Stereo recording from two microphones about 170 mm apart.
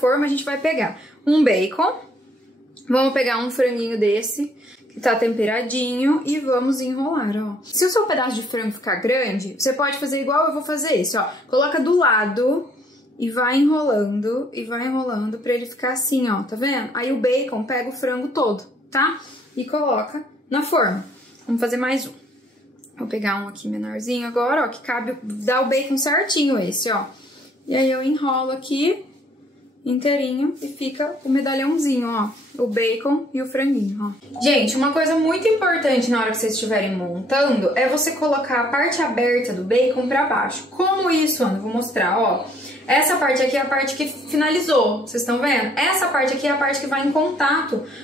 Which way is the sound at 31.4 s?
20° left (ahead or behind).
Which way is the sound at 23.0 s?
5° right (ahead or behind).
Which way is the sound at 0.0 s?
10° left (ahead or behind).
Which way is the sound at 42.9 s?
Centre (ahead or behind).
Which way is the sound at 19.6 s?
40° left (ahead or behind).